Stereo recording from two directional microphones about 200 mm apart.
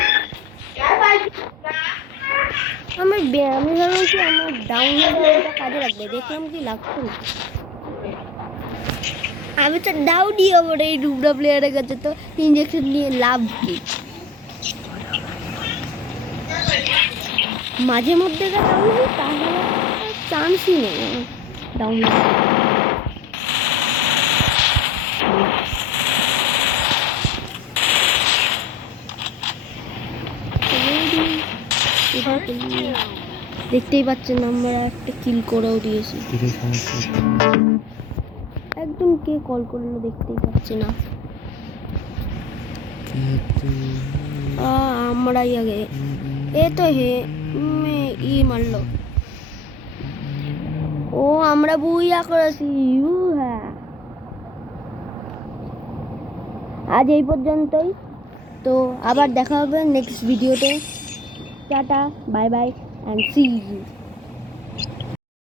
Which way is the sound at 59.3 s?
20° right (ahead or behind).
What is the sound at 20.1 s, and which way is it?
Speech, 45° left (ahead or behind).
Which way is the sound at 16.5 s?
35° left (ahead or behind).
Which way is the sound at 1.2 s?
55° left (ahead or behind).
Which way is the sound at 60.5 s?
45° left (ahead or behind).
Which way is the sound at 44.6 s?
15° left (ahead or behind).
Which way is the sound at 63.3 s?
20° right (ahead or behind).